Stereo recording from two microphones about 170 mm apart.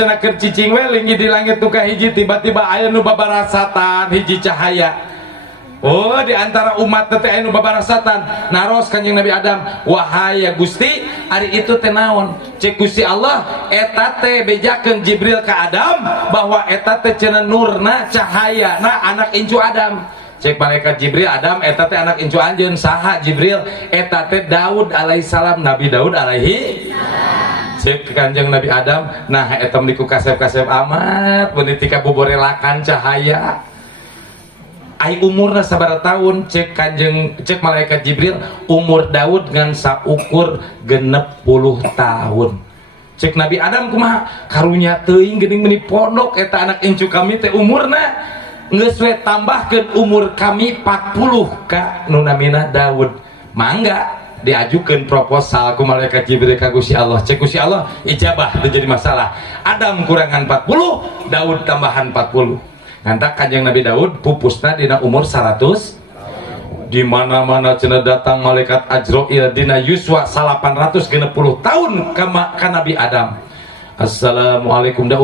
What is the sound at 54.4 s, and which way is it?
A man's voice, 30° left (ahead or behind).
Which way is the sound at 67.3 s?
30° left (ahead or behind).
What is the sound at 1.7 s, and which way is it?
A man's voice, 30° left (ahead or behind).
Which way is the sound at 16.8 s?
30° left (ahead or behind).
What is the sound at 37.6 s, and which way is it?
A man's voice, 30° left (ahead or behind).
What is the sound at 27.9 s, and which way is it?
A man's voice, 30° left (ahead or behind).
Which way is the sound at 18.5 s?
30° left (ahead or behind).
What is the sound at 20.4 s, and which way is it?
A man's voice, 30° left (ahead or behind).